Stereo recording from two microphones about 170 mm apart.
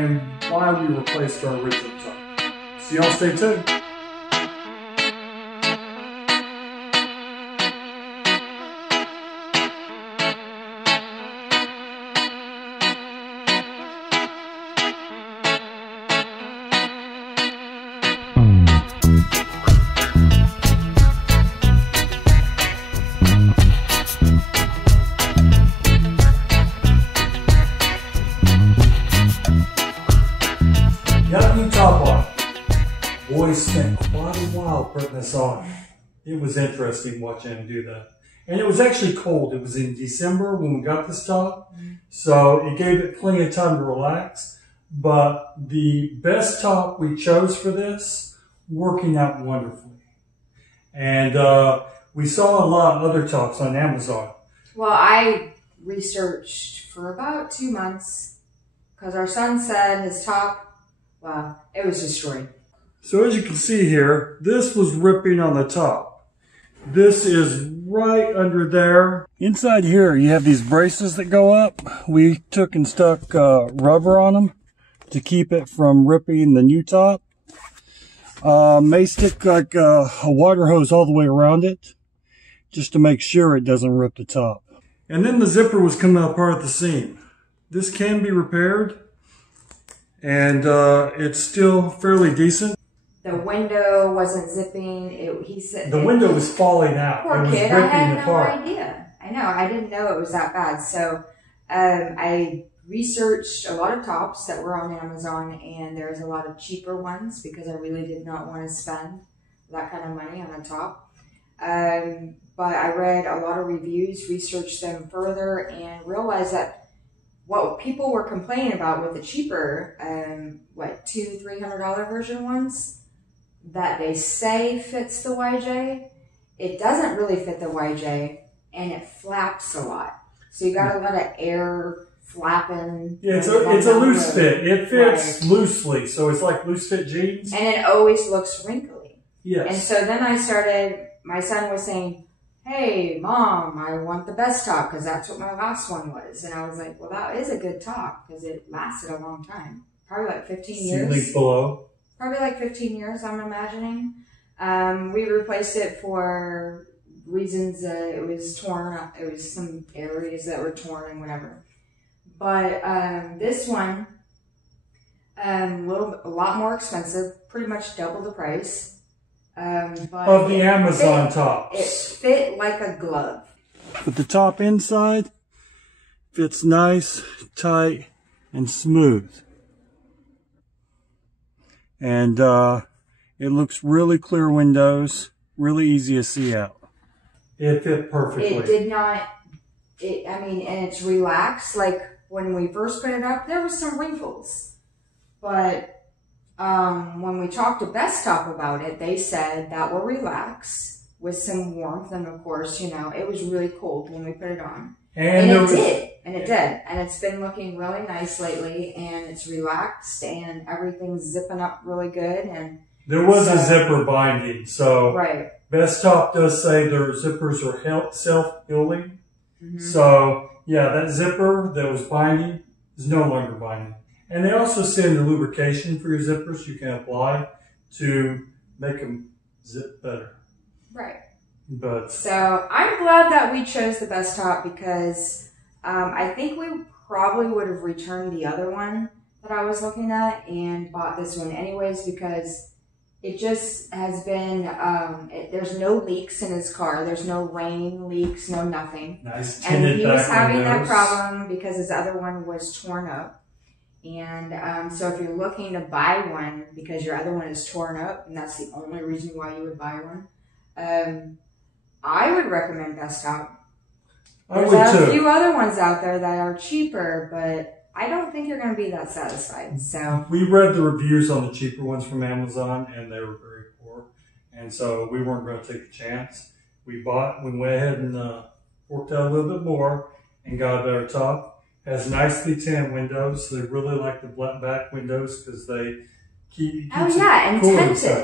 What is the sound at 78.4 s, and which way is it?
Speech, 45° right (ahead or behind).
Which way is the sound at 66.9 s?
5° left (ahead or behind).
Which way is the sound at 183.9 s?
30° right (ahead or behind).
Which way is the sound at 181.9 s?
35° right (ahead or behind).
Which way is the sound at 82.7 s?
45° right (ahead or behind).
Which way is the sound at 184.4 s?
20° right (ahead or behind).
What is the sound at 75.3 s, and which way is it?
Speech, 40° right (ahead or behind).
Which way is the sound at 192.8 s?
10° left (ahead or behind).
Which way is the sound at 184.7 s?
30° right (ahead or behind).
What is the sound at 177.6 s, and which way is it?
Speech, 25° right (ahead or behind).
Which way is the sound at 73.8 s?
15° right (ahead or behind).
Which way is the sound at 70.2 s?
Centre (ahead or behind).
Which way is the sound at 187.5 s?
15° right (ahead or behind).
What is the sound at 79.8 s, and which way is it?
Speech, 45° right (ahead or behind).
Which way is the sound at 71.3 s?
35° right (ahead or behind).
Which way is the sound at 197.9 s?
10° left (ahead or behind).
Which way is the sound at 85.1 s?
5° left (ahead or behind).